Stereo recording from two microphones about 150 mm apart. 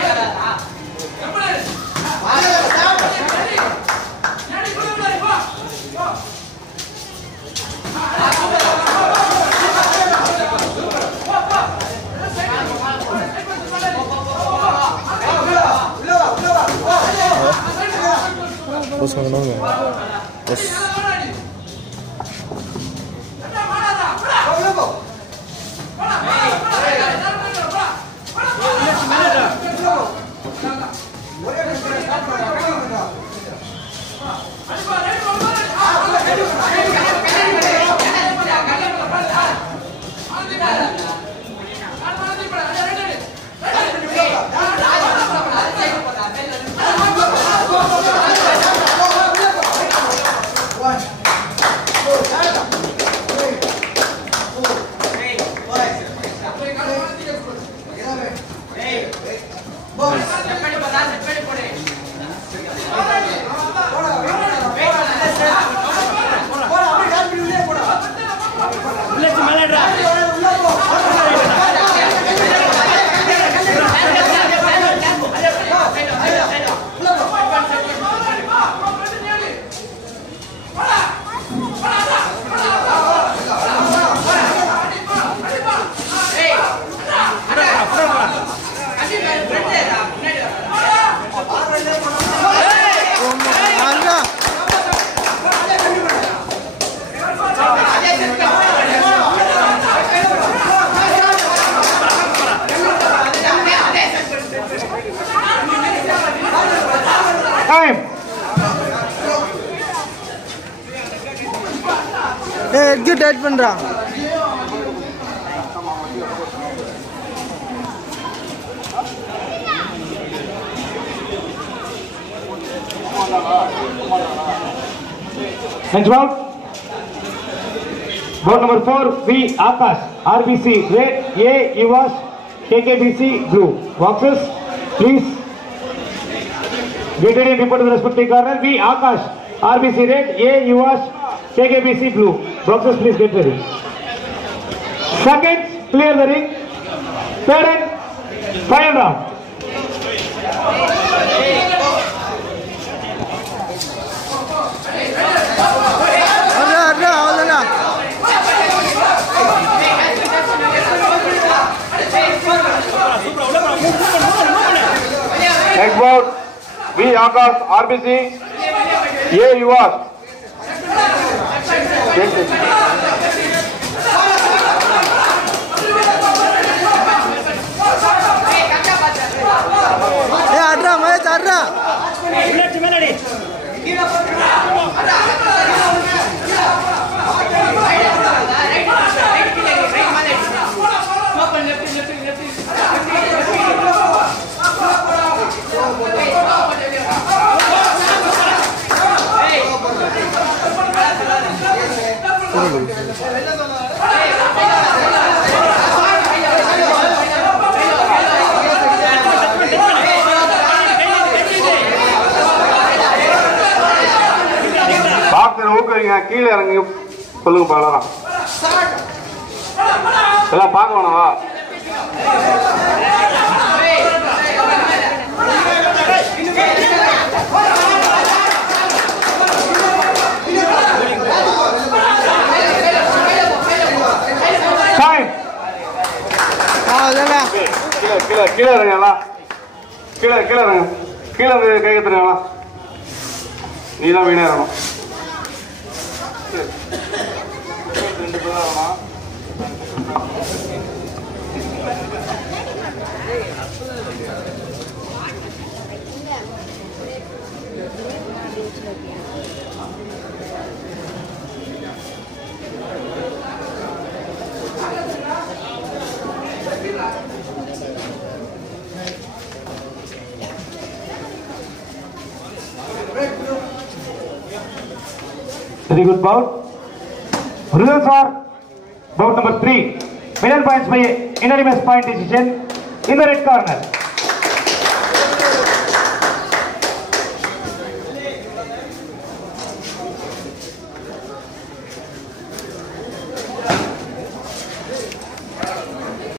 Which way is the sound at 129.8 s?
25° right (ahead or behind).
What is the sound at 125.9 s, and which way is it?
A man's voice, 10° right (ahead or behind).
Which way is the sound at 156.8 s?
Centre (ahead or behind).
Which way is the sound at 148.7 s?
5° right (ahead or behind).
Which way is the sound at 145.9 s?
15° right (ahead or behind).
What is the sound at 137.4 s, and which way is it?
A man's voice, 15° right (ahead or behind).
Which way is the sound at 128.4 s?
5° right (ahead or behind).